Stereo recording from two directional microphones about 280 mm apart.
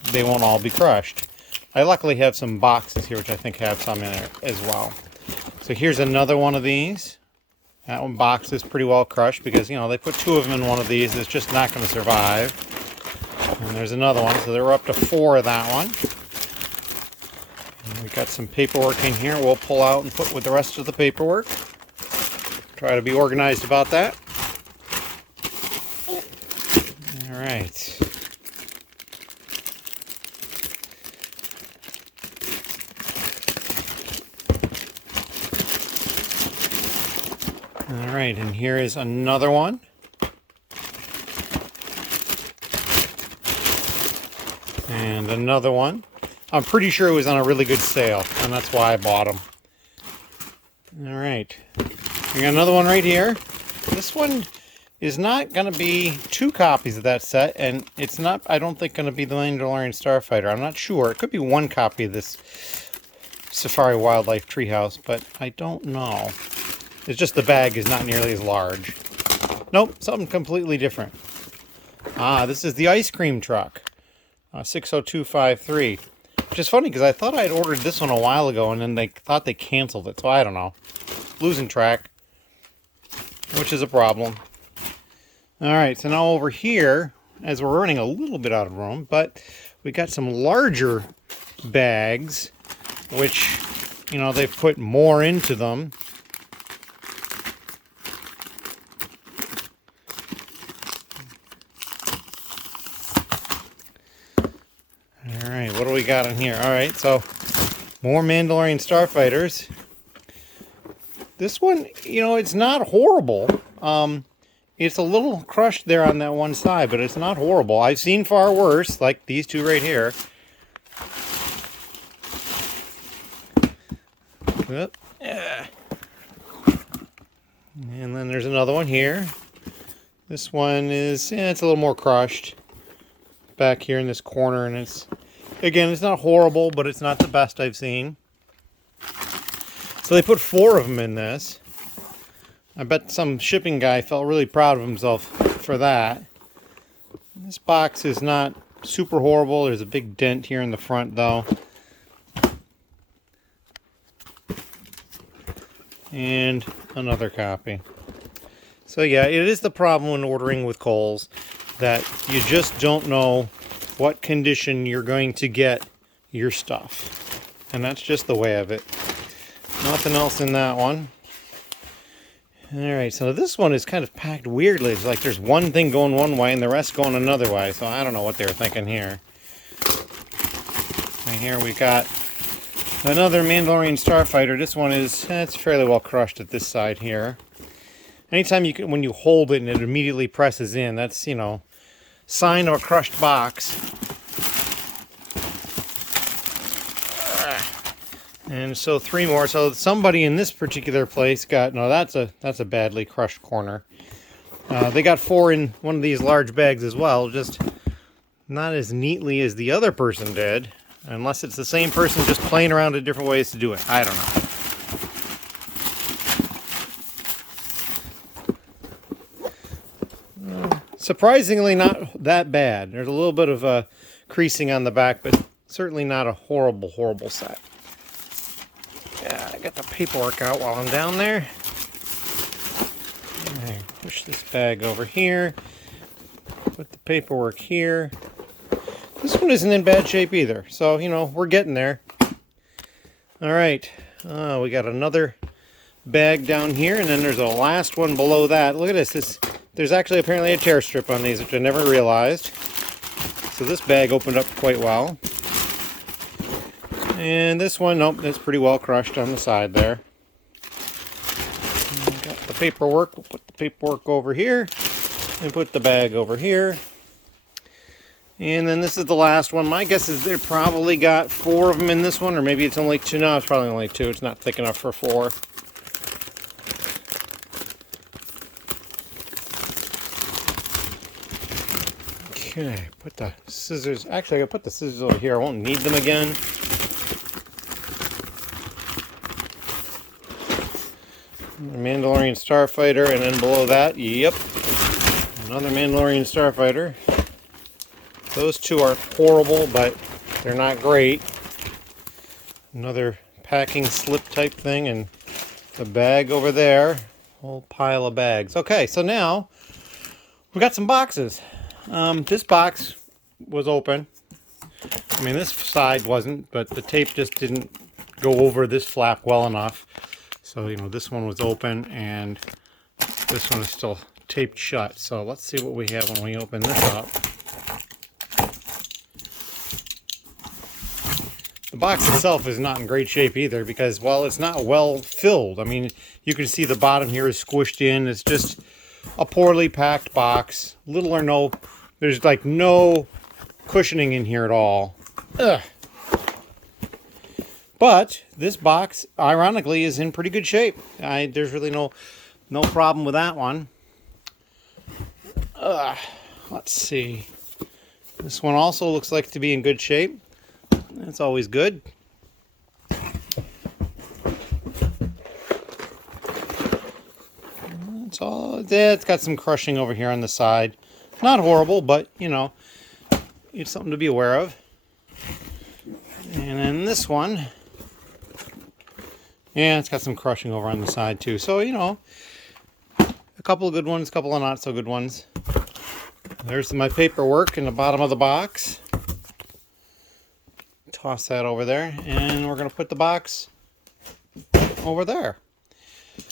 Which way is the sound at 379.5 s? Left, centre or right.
Centre.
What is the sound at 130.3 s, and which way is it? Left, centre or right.
Speech, centre.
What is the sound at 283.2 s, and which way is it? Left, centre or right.
Speech, centre.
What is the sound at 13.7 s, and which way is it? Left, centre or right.
Speech, centre.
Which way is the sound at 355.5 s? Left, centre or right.
Centre.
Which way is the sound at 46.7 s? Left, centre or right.
Centre.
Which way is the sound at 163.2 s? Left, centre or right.
Centre.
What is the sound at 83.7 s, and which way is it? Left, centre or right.
Speech, centre.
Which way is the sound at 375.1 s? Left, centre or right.
Left.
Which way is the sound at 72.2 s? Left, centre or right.
Centre.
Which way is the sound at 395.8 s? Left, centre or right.
Centre.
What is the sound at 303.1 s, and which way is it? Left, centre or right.
Speech, centre.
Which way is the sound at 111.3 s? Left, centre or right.
Centre.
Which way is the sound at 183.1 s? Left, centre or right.
Centre.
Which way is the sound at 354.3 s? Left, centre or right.
Centre.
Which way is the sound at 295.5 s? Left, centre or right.
Centre.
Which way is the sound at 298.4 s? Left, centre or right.
Centre.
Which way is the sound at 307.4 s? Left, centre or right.
Centre.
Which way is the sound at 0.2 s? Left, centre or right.
Centre.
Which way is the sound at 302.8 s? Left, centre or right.
Centre.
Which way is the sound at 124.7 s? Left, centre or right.
Centre.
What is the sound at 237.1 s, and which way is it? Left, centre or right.
Speech, centre.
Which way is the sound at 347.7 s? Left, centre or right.
Centre.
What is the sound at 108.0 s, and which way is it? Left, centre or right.
Speech, centre.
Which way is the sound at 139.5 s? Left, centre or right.
Centre.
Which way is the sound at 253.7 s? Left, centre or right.
Centre.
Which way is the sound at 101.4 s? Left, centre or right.
Centre.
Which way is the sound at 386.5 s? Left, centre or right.
Centre.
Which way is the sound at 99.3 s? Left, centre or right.
Centre.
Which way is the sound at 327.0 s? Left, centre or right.
Centre.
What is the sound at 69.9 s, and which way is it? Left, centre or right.
Speech, centre.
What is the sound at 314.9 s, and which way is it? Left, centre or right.
Speech, centre.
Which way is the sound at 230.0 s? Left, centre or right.
Centre.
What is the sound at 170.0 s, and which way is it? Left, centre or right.
Speech, centre.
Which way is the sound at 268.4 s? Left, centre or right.
Centre.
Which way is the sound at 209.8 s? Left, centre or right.
Centre.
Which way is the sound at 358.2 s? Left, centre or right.
Centre.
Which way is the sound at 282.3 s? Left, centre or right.
Centre.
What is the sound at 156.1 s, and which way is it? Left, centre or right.
Speech, centre.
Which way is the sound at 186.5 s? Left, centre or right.
Centre.